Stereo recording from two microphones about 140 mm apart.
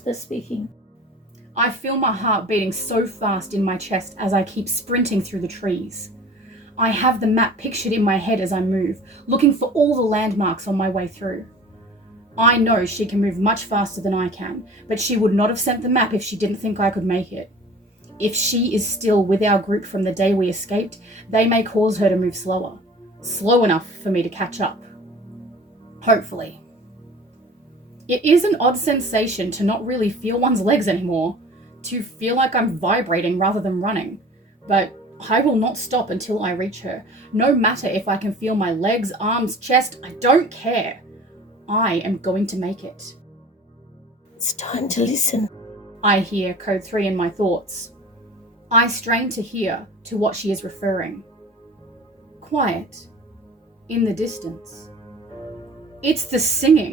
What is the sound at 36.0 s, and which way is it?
Speech, 55° right (ahead or behind).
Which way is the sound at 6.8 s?
55° right (ahead or behind).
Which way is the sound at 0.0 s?
55° left (ahead or behind).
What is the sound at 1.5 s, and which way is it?
A woman's voice, 55° right (ahead or behind).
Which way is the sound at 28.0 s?
55° right (ahead or behind).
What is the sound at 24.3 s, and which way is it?
Speech, 55° right (ahead or behind).